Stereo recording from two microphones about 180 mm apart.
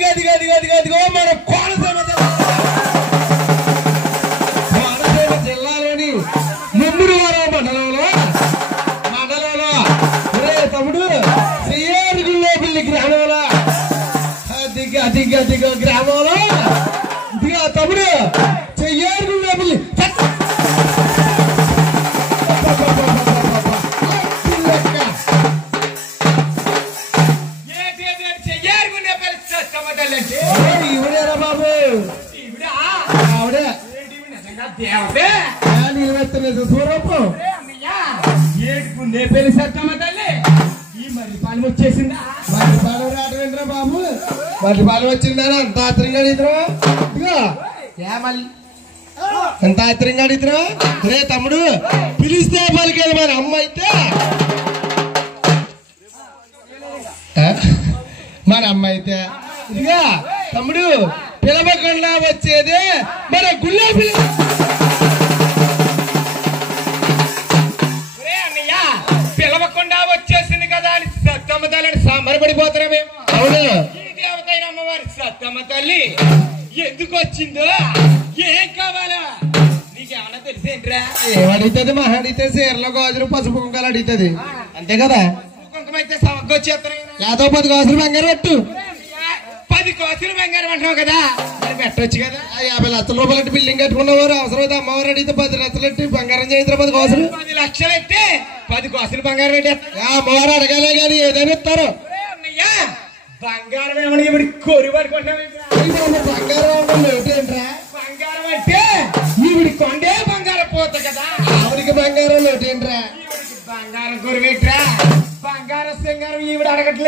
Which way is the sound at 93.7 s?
65° right (ahead or behind).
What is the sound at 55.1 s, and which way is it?
Drum, 20° right (ahead or behind).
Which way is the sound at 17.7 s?
70° right (ahead or behind).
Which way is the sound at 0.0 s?
75° right (ahead or behind).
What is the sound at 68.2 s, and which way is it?
Music, 65° right (ahead or behind).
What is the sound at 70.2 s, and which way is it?
Music, 65° right (ahead or behind).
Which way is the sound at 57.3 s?
60° right (ahead or behind).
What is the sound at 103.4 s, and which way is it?
A man's voice, 55° right (ahead or behind).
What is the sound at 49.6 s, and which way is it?
Speech, 70° right (ahead or behind).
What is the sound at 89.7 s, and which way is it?
A man's voice, 60° right (ahead or behind).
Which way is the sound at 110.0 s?
65° right (ahead or behind).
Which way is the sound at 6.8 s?
75° right (ahead or behind).